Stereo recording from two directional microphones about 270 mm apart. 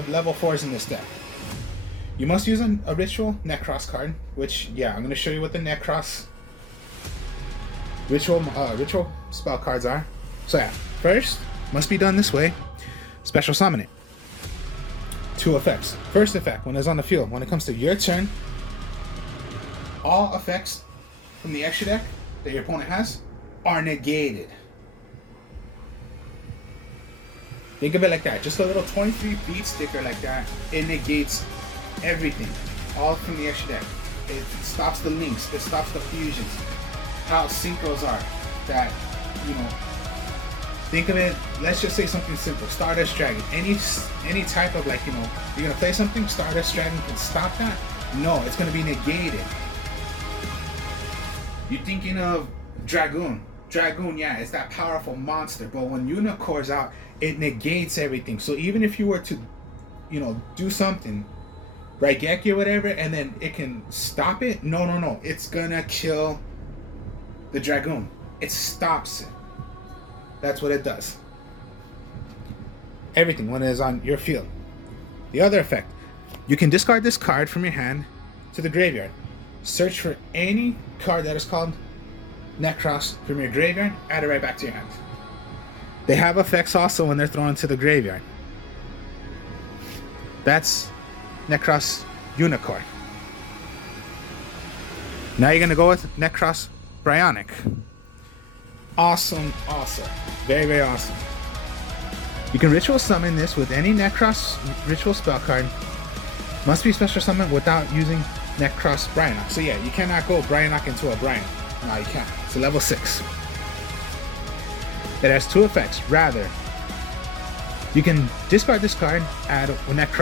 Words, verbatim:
level fours in this deck. You must use a, a Ritual Necros card, which, yeah, I'm going to show you what the Necros Ritual, uh, Ritual spell cards are. So yeah, first, must be done this way, special summon it. Two effects. First effect, when it's on the field, when it comes to your turn, all effects from the extra deck that your opponent has are negated. Think of it like that. Just a little twenty-three beat sticker like that. It negates everything. All from the extra deck. It stops the links. It stops the fusions. How synchros are. That, you know, think of it, let's just say something simple. Stardust Dragon. Any any type of, like, you know, you're going to play something, Stardust Dragon can stop that? No, it's going to be negated. You're thinking of Dragoon. Dragoon, yeah, it's that powerful monster, but when Unicor's out, it negates everything. So even if you were to, you know, do something, Raigeki or whatever, and then it can stop it, no, no, no. It's gonna kill the Dragoon. It stops it. That's what it does. Everything when it is on your field. The other effect, you can discard this card from your hand to the graveyard. Search for any card that is called Necros from your graveyard, add it right back to your hand. They have effects also when they're thrown into the graveyard. That's Necros Unicorn. Now you're going to go with Necros Bryonic. Awesome, awesome. Very, very awesome. You can ritual summon this with any Necros ritual spell card. Must be special summon without using Necros Bryonic. So yeah, you cannot go Bryonic into a Bryon. No, you can't. It's a level six. It has two effects. Rather, you can discard this card, add a Necros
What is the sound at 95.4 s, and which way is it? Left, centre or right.
A man's voice, left.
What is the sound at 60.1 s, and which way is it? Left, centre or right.
A man's voice, left.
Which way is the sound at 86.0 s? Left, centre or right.
Left.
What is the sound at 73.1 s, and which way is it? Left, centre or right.
A man's voice, centre.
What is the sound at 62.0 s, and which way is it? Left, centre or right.
A man's voice, left.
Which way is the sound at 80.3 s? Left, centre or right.
Left.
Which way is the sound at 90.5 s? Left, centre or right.
Left.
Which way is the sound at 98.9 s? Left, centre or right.
Centre.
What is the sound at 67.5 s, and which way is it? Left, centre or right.
Speech, left.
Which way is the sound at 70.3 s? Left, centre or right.
Left.